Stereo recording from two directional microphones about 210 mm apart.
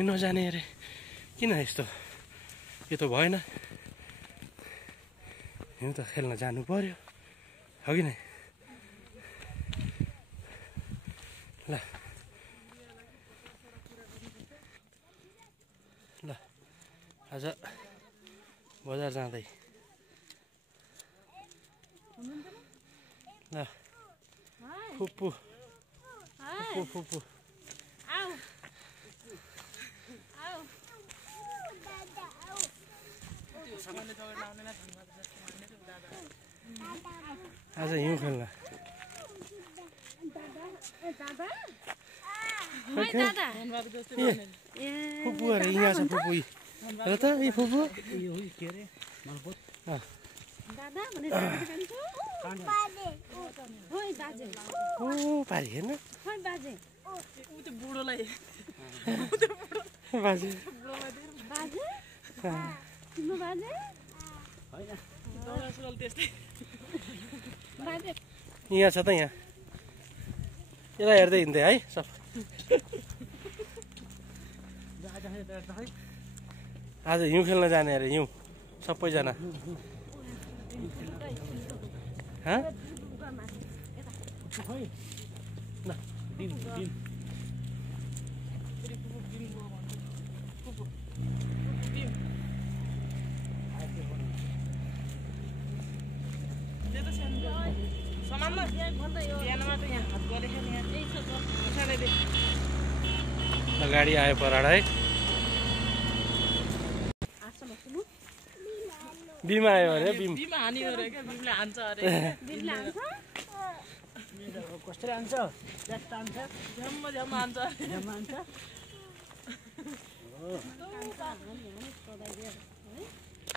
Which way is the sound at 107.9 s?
5° left (ahead or behind).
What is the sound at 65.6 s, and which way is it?
Speech, 30° left (ahead or behind).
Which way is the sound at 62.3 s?
10° right (ahead or behind).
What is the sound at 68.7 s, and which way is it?
A man's voice, 10° right (ahead or behind).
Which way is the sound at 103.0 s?
20° left (ahead or behind).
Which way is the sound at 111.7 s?
25° left (ahead or behind).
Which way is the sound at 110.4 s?
40° left (ahead or behind).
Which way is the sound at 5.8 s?
20° left (ahead or behind).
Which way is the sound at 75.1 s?
10° right (ahead or behind).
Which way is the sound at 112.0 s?
10° right (ahead or behind).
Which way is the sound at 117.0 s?
20° left (ahead or behind).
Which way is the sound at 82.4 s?
5° right (ahead or behind).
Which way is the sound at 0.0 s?
Centre (ahead or behind).